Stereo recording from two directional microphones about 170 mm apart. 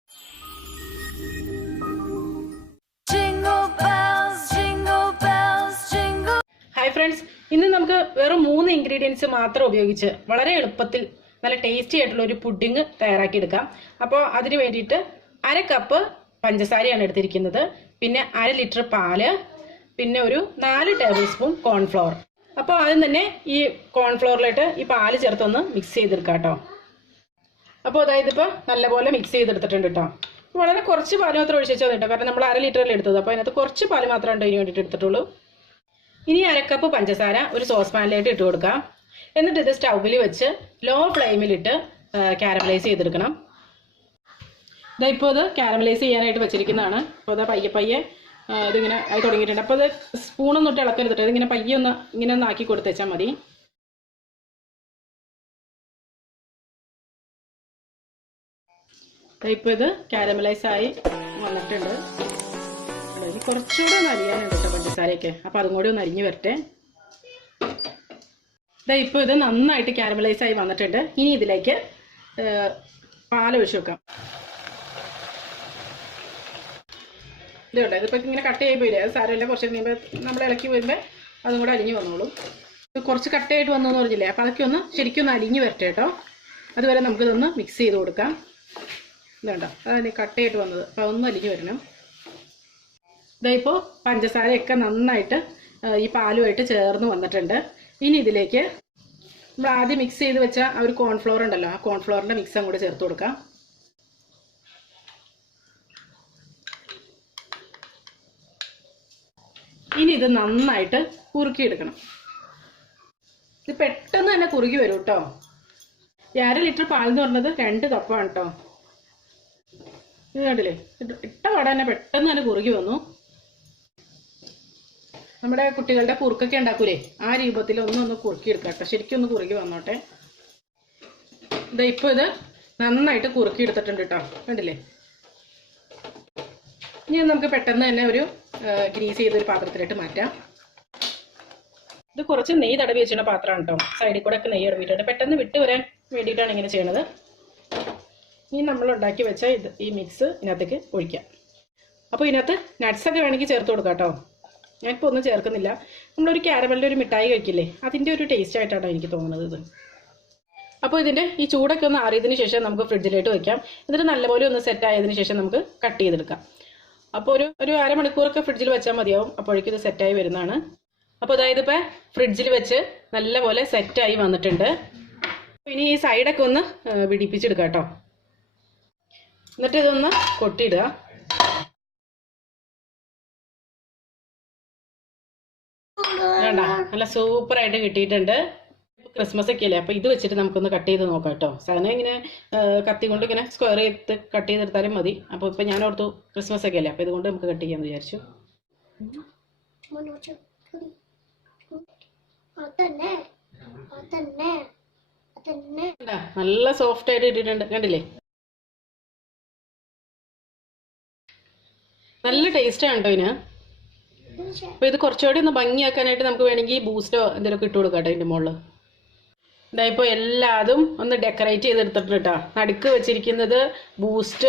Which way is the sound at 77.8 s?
75° right (ahead or behind).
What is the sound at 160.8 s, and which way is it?
A woman's voice, 25° right (ahead or behind).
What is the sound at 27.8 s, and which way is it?
A woman's voice, 45° right (ahead or behind).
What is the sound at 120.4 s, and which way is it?
Speech, 50° right (ahead or behind).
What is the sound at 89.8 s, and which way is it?
Speech, 70° right (ahead or behind).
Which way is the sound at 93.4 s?
45° right (ahead or behind).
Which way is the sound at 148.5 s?
50° right (ahead or behind).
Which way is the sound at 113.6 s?
70° right (ahead or behind).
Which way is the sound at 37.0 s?
40° right (ahead or behind).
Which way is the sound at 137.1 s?
75° right (ahead or behind).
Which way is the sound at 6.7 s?
45° right (ahead or behind).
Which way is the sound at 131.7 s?
70° right (ahead or behind).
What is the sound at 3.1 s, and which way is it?
Music, centre (ahead or behind).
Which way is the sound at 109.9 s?
45° right (ahead or behind).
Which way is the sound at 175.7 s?
40° right (ahead or behind).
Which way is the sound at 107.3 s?
15° right (ahead or behind).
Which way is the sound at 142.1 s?
30° right (ahead or behind).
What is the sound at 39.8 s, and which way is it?
Speech, 45° right (ahead or behind).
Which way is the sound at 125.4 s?
75° right (ahead or behind).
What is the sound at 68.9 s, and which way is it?
A woman's voice, 50° right (ahead or behind).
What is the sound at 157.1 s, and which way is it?
A woman's voice, 45° right (ahead or behind).